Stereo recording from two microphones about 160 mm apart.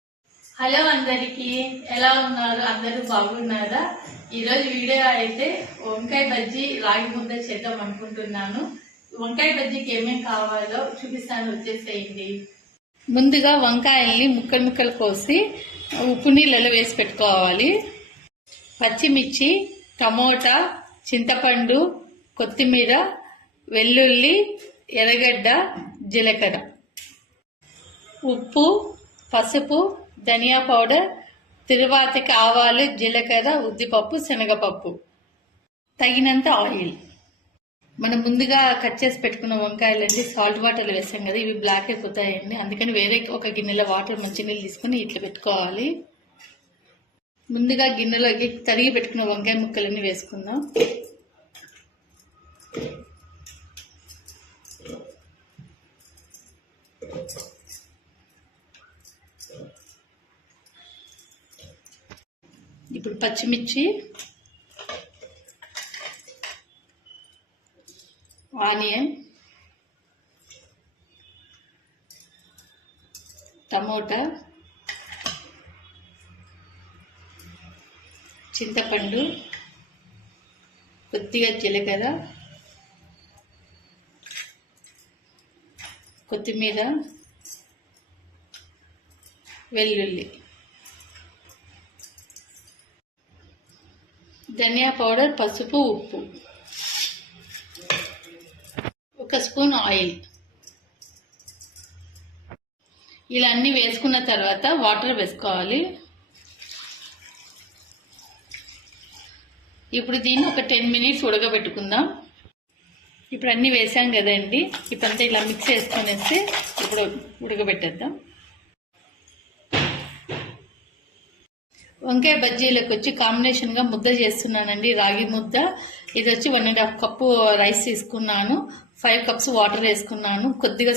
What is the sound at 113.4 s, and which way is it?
A woman's voice, 60° left (ahead or behind).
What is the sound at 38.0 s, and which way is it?
A woman's voice, 65° left (ahead or behind).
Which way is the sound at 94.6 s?
50° left (ahead or behind).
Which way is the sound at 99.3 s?
50° left (ahead or behind).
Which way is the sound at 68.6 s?
55° left (ahead or behind).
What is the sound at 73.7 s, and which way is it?
A woman's voice, 55° left (ahead or behind).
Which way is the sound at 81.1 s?
60° left (ahead or behind).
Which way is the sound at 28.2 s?
50° left (ahead or behind).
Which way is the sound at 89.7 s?
60° left (ahead or behind).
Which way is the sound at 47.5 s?
65° left (ahead or behind).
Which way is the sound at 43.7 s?
50° left (ahead or behind).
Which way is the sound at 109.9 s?
40° left (ahead or behind).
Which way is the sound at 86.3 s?
60° left (ahead or behind).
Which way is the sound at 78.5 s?
55° left (ahead or behind).